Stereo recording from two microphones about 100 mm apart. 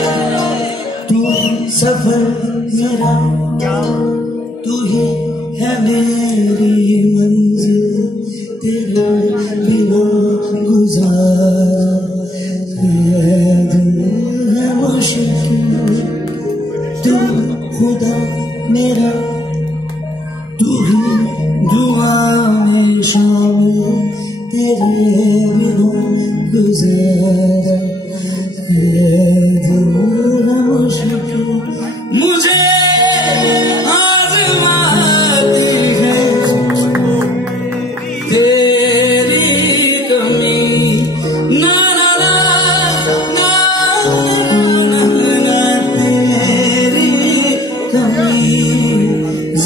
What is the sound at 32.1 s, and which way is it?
Music, 40° left (ahead or behind).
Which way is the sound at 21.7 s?
40° left (ahead or behind).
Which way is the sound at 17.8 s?
35° left (ahead or behind).